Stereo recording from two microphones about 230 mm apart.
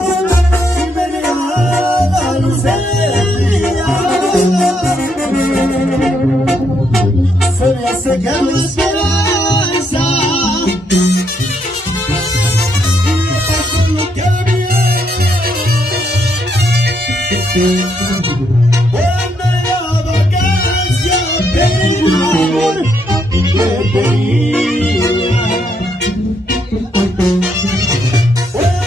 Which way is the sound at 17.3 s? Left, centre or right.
Right.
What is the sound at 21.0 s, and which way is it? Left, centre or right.
Music, left.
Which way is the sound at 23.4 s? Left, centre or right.
Centre.